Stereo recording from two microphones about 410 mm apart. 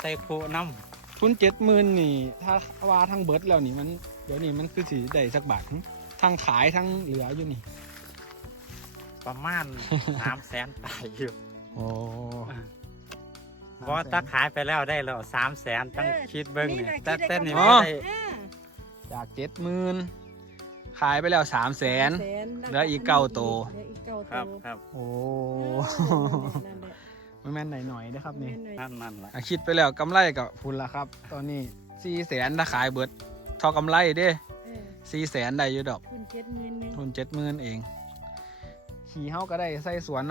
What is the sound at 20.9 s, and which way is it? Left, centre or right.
Speech, centre.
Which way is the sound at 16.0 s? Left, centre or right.
Centre.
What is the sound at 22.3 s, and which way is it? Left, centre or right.
Speech, right.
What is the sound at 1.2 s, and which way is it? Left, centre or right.
Speech, centre.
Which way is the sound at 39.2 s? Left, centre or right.
Centre.